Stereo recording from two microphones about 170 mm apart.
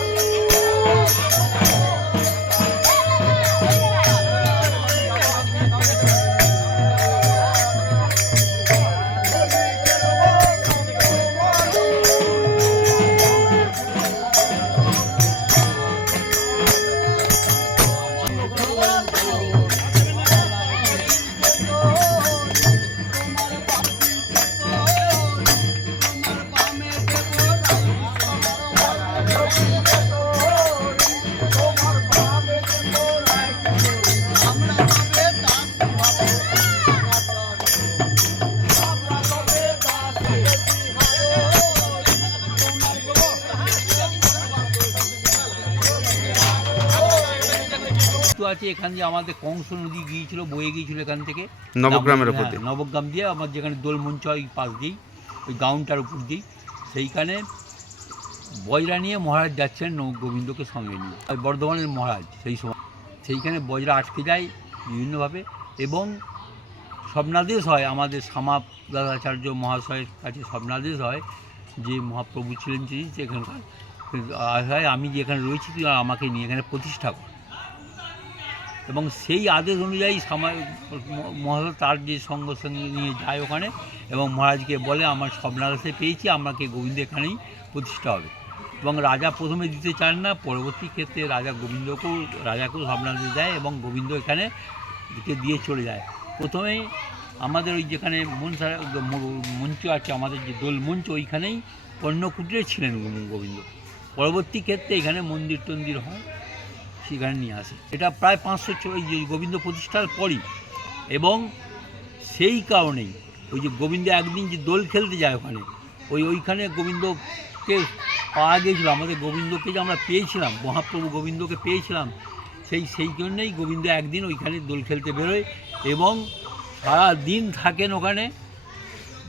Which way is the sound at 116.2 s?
60° right (ahead or behind).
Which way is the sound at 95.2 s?
55° right (ahead or behind).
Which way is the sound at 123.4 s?
50° right (ahead or behind).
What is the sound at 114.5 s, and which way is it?
Speech, 15° right (ahead or behind).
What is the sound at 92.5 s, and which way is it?
Speech, 50° right (ahead or behind).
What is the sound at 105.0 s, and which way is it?
Speech, 45° right (ahead or behind).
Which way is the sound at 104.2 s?
15° right (ahead or behind).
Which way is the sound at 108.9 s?
55° right (ahead or behind).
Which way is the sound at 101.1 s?
45° right (ahead or behind).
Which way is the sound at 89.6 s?
50° right (ahead or behind).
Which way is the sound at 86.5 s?
50° right (ahead or behind).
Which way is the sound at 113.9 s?
60° right (ahead or behind).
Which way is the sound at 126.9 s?
10° right (ahead or behind).